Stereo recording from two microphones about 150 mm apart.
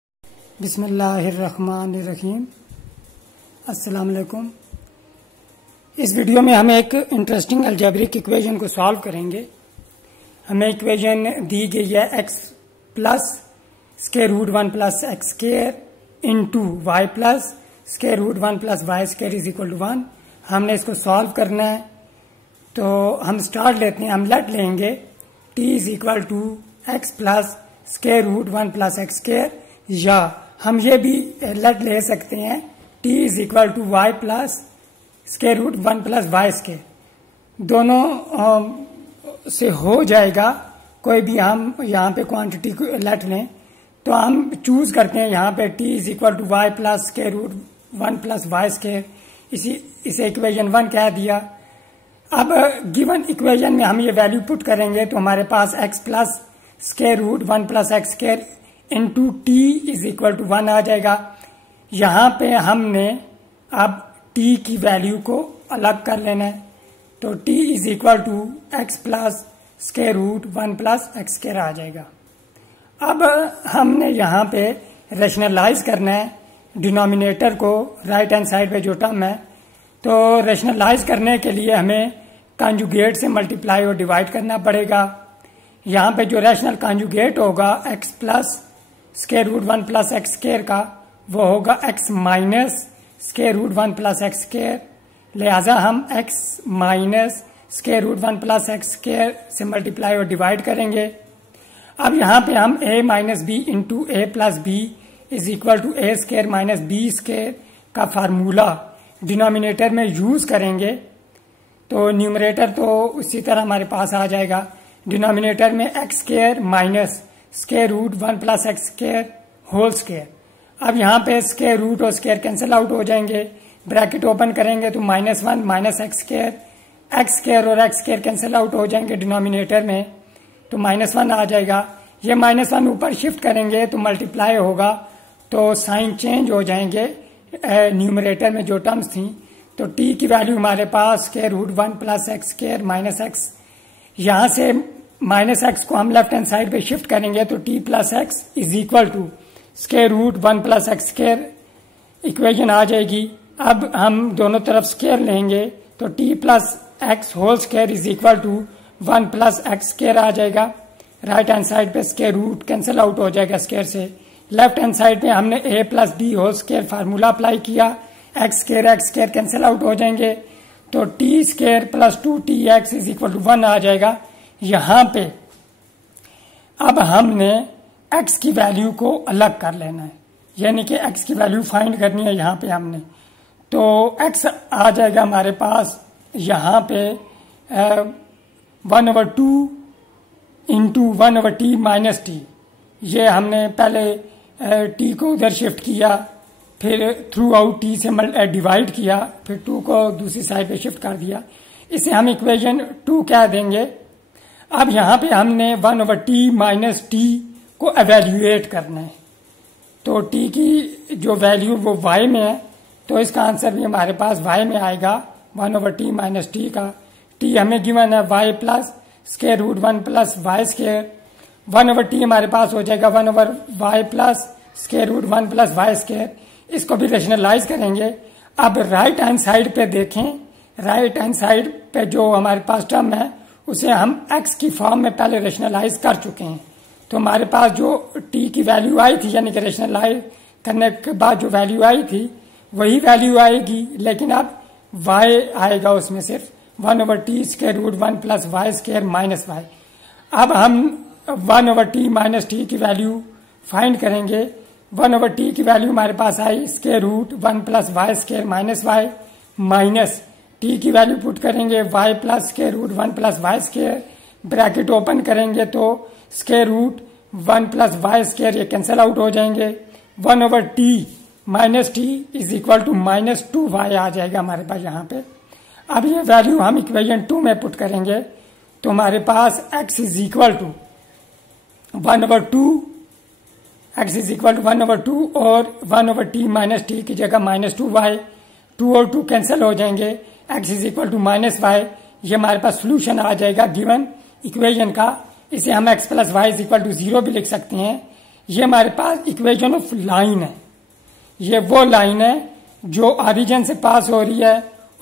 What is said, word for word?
बिस्मिल्लाहिर्रहमानिर्रहीम। अस्सलाम वालेकुम। इस वीडियो में हम एक इंटरेस्टिंग अलजेब्रिक इक्वेशन को सॉल्व करेंगे। हमें इक्वेशन दी गई है x plus square root one plus x square into Y plus square root one plus Y square is equal to one. हमने इसको सॉल्व करना है, तो हम स्टार्ट लेते हैं। हम लेट लेंगे T is equal to x plus square root one plus x square, या हम ये भी लेट ले सकते हैं T is equal to Y plus square root one plus Y square. दोनों से हो जाएगा, कोई भी हम यहाँ पे क्वांटिटी लेट लें तो हम चूज करते हैं यहाँ पे T is equal to Y plus square root one plus Y square. इसी इसे इक्वेशन वन कह दिया। अब गिवन इक्वेशन में हम ये वैल्यू पुट करेंगे तो हमारे पास x plus square root one plus x square into T is equal to one आ जाएगा। यहाँ पे हमने अब टी की वैल्यू को अलग कर लेना है, तो T is equal to x plus square root one plus x square आ जाएगा। अब हमने यहाँ पे रेशनलाइज करना है डिनोमिनेटर को, राइट हैंड साइड पे जो टर्म है, तो रेशनलाइज करने के लिए हमें कंजुगेट से मल्टीप्लाई और डिवाइड करना पड़ेगा। यहाँ पे जो रैशनल कंजुगेट होगा x plus square root one plus x square का, वो होगा x minus square root one plus x square. लिहाजा हम x minus square root one plus x square से मल्टीप्लाई और डिवाइड करेंगे। अब यहाँ पे हम a minus B into A plus B is equal to A square minus B square का फार्मूला डिनोमिनेटर में यूज करेंगे, तो न्यूमरेटर तो उसी तरह हमारे पास आ जाएगा। डिनोमिनेटर में x square minus square root one plus x square whole square. अब यहाँ पे स्क्वायर रूट और स्क्वायर कैंसिल आउट हो जाएंगे, ब्रैकेट ओपन करेंगे तो minus one minus x square, x square और एक्स स्क्वायर कैंसिल आउट हो जाएंगे डिनोमिनेटर में, तो माइनस वन आ जाएगा। ये माइनस वन ऊपर शिफ्ट करेंगे तो मल्टीप्लाई होगा, तो साइन चेंज हो जाएंगे न्यूमरेटर में जो टर्म्स थी। तो टी की वैल्यू हमारे पास square root one plus x square minus x, यहां से माइनस एक्स को हम लेफ्ट हैंड साइड पे शिफ्ट करेंगे तो T plus x is equal to square root one plus x square equation आ जाएगी। अब हम दोनों तरफ स्क्वायर लेंगे तो T plus x whole square is equal to one plus x square आ जाएगा। राइट हैंड साइड पे स्क्वायर रूट कैंसिल आउट हो जाएगा स्क्वायर से। लेफ्ट हैंड साइड पे हमने ए plus D whole square formula apply किया, x square x square cancel out हो जाएंगे, तो T square plus two T x is equal to one आ जाएगा। यहां पे अब हमने एक्स की वैल्यू को अलग कर लेना है, यानी कि एक्स की वैल्यू फाइंड करनी है यहां पे हमने, तो एक्स आ जाएगा हमारे पास यहां पे one over two into one over T minus T. ये हमने पहले टी को उधर शिफ्ट किया, फिर थ्रू आउट टी से डिवाइड किया, फिर टू को दूसरी साइड पे शिफ्ट कर दिया, इसे हम इक्वेशन टू कह देंगे। अब यहां पे हमने one over T minus T को एवेल्युएट करना है, तो टी की जो वैल्यू वो वाई में है, तो इसका आंसर भी हमारे पास वाई में आएगा, one over T minus T का। टी हमें गिवन है Y plus square root one plus Y square, one over T हमारे पास हो जाएगा one over Y plus square root one plus Y square. इसको भी रेशनलाइज करेंगे। अब राइट हैंड साइड पे देखें, राइट हैंड साइड पे जो हमारे पास टर्म है उसे हम एक्स की फॉर्म में पहले रेशनलाइज कर चुके हैं, तो हमारे पास जो टी की वैल्यू आई थी, यानी कि रेशनलाइज करने के बाद जो वैल्यू आई थी वही वैल्यू आएगी, लेकिन अब वाई आएगा उसमें सिर्फ one over T square root one plus Y square minus Y. अब हम one over T minus T की वैल्यू फाइंड करेंगे। वन ओवर टी की वैल्यू हमारे पास आई square root one plus Y square minus Y, minus T की value put करेंगे Y plus square root one plus Y square, bracket open करेंगे तो square root one plus Y square ये cancel out हो जाएंगे। One over T minus T is equal to minus two Y आ जाएगा हमारे पास यहाँ पे। अब ये वैल्यू हम इक्वेशन टू में पुट करेंगे, तो हमारे पास x is equal to one over to x is equal to one over to और one over T minus T की जगह माइनस टू वाई, टू और टू कैंसिल हो जाएंगे, x is equal to minus Y. ये हमारे पास solution आ जाएगा given equation का। इसे हम x plus Y is equal to zero भी लिख सकते हैं। ये हमारे पास इक्वेशन ऑफ लाइन है, ये वो लाइन है जो ओरिजिन से पास हो रही है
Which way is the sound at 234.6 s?
10° left (ahead or behind).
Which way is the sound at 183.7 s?
10° left (ahead or behind).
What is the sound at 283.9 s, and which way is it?
A woman's voice, 15° left (ahead or behind).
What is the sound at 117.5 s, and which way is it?
A woman's voice, 15° left (ahead or behind).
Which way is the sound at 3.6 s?
20° left (ahead or behind).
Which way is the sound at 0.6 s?
25° left (ahead or behind).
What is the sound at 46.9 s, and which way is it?
A woman's voice, 15° left (ahead or behind).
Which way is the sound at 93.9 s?
10° left (ahead or behind).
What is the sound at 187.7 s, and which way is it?
A woman's voice, 10° left (ahead or behind).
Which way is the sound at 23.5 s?
15° left (ahead or behind).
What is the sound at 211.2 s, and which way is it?
A woman's voice, 10° left (ahead or behind).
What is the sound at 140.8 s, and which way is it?
A woman's voice, 15° left (ahead or behind).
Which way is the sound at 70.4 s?
15° left (ahead or behind).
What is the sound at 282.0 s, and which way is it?
A woman's voice, 10° left (ahead or behind).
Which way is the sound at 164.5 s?
5° left (ahead or behind).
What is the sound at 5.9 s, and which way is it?
A woman's voice, 20° left (ahead or behind).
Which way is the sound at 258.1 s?
10° left (ahead or behind).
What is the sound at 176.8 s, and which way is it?
A woman's voice, 10° left (ahead or behind).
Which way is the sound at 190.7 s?
5° left (ahead or behind).